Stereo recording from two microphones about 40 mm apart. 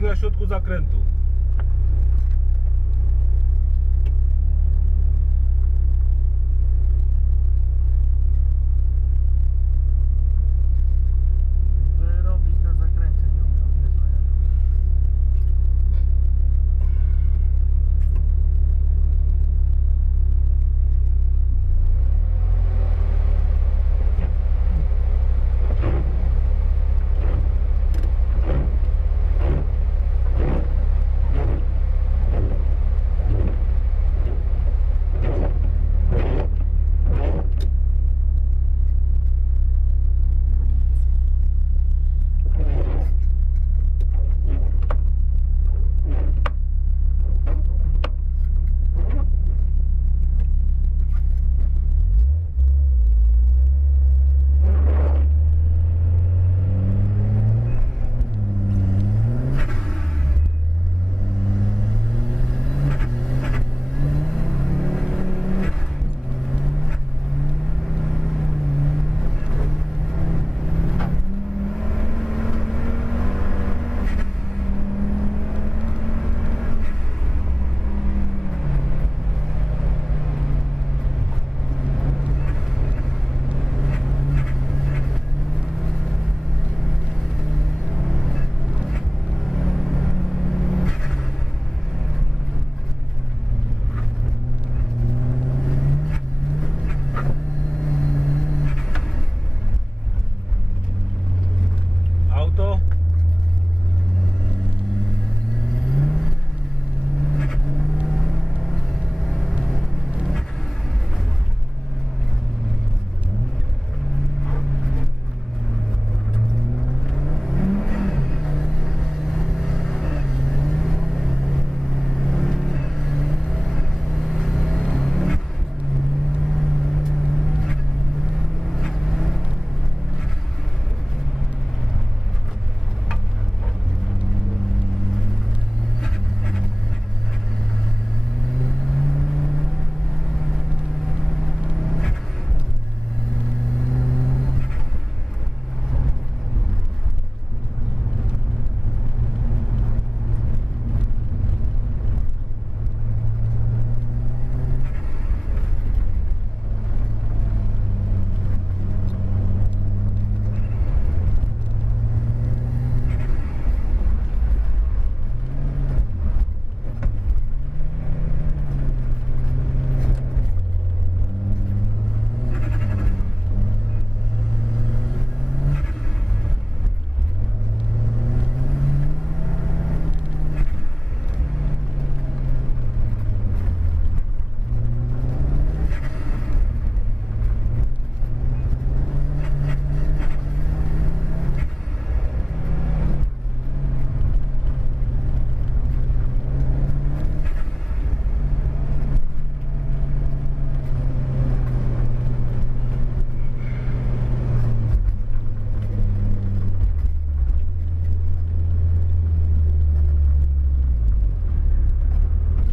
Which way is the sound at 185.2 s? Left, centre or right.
Centre.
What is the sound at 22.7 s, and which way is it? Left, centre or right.
Vehicle, centre.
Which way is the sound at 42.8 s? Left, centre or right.
Centre.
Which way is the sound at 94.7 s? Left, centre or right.
Centre.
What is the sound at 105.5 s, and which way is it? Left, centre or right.
Vehicle, centre.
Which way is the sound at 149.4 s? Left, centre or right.
Centre.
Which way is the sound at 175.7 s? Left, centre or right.
Centre.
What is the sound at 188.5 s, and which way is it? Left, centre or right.
Vehicle, centre.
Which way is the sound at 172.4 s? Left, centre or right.
Centre.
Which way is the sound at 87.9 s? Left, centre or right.
Centre.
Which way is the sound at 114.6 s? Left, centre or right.
Centre.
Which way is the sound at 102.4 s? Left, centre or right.
Centre.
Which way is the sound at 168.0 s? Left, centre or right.
Centre.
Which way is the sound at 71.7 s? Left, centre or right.
Centre.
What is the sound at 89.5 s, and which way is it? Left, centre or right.
Vehicle, centre.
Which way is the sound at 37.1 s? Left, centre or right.
Centre.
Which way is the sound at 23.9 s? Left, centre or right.
Centre.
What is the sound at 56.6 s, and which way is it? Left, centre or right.
Vehicle, centre.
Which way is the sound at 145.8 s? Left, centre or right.
Centre.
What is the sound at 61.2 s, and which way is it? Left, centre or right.
Vehicle, centre.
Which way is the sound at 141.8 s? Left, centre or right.
Centre.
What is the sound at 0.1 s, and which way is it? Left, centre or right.
Speech, centre.